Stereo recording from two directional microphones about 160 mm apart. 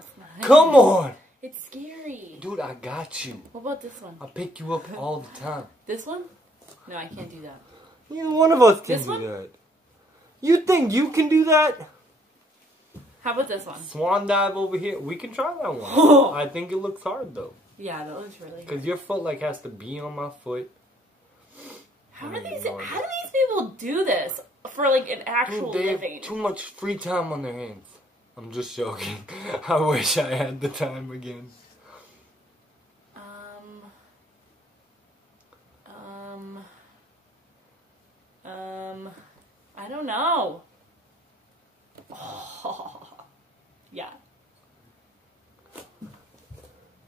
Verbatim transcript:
Come on. It's scary. Dude, I got you. What about this one? I'll pick you up all the time. This one? No, I can't do that. Neither one of us can this do one? that. You think you can do that? How about this one? Swan dive over here. We can try that one. I think it looks hard though. Yeah, that looks really hard. Because your foot like has to be on my foot. How do these how do these people do this for like an actual Dude, they living? Have too much free time on their hands. I'm just joking. I wish I had the time again. Um. Um. Um. I don't know. Oh. Yeah.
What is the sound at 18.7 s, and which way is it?
Speech, 10° right (ahead or behind).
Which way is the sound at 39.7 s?
50° right (ahead or behind).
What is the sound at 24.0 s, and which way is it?
A woman's voice, 50° right (ahead or behind).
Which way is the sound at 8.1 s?
25° right (ahead or behind).